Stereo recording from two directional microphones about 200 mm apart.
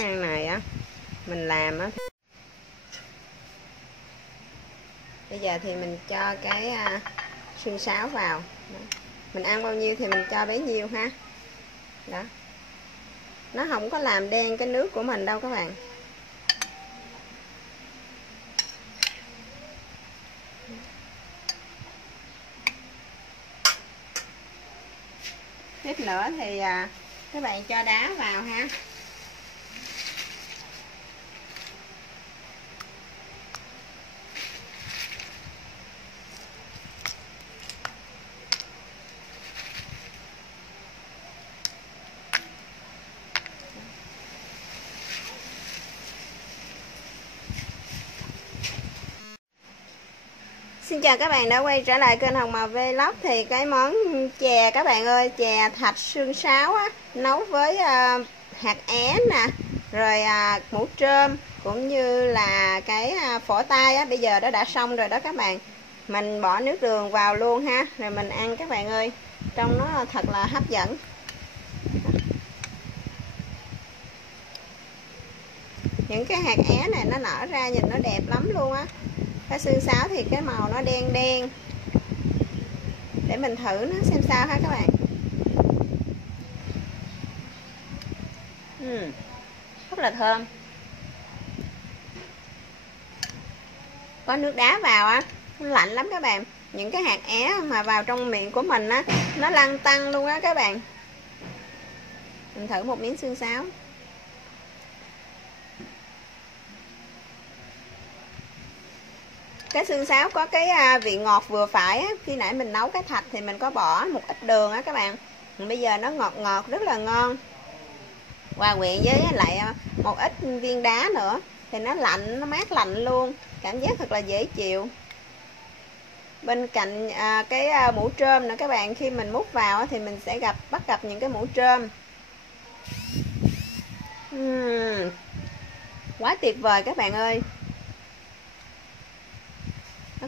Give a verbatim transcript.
này á mình làm á. Bây giờ thì mình cho cái uh, xương sáo vào. Đó. Mình ăn bao nhiêu thì mình cho bấy nhiêu ha. Đó. Nó không có làm đen cái nước của mình đâu các bạn. Tiếp nữa thì uh, các bạn cho đá vào ha. Xin chào các bạn đã quay trở lại kênh Hồng Màu Vlog. Thì cái món chè các bạn ơi, chè thạch xương sáo á, nấu với uh, hạt é nè, rồi uh, mủ trơm cũng như là cái uh, phổi tai á, bây giờ nó đã xong rồi đó các bạn. Mình bỏ nước đường vào luôn ha, rồi mình ăn các bạn ơi. Trông nó thật là hấp dẫn. Những cái hạt é này nó nở ra nhìn nó đẹp lắm luôn á. Cái xương sáo thì cái màu nó đen đen. Để mình thử nó xem sao ha các bạn. uhm, Rất là thơm. Có nước đá vào á, nó lạnh lắm các bạn. Những cái hạt é mà vào trong miệng của mình á, nó lăn tăn luôn á các bạn. Mình thử một miếng xương sáo. Cái xương sáo có cái vị ngọt vừa phải á. Khi nãy mình nấu cái thạch thì mình có bỏ một ít đường á các bạn. Bây giờ nó ngọt ngọt rất là ngon. Hòa quyện với lại một ít viên đá nữa thì nó lạnh, nó mát lạnh luôn. Cảm giác thật là dễ chịu. Bên cạnh à, cái mủ trơm nữa các bạn. Khi mình múc vào thì mình sẽ gặp bắt gặp những cái mủ trơm. uhm, Quá tuyệt vời các bạn ơi. Nó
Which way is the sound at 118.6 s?
15° left (ahead or behind).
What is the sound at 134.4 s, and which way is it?
Speech, 10° left (ahead or behind).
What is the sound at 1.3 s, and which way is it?
Speech, 15° left (ahead or behind).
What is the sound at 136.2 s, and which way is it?
Speech, 15° left (ahead or behind).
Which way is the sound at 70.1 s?
20° left (ahead or behind).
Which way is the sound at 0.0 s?
10° left (ahead or behind).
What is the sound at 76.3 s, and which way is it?
Speech, 15° left (ahead or behind).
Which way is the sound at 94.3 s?
15° left (ahead or behind).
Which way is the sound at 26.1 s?
5° right (ahead or behind).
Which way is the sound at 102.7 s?
15° left (ahead or behind).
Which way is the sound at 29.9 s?
Centre (ahead or behind).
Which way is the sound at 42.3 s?
10° left (ahead or behind).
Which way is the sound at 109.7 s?
15° left (ahead or behind).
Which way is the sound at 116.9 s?
15° left (ahead or behind).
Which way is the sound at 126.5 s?
15° left (ahead or behind).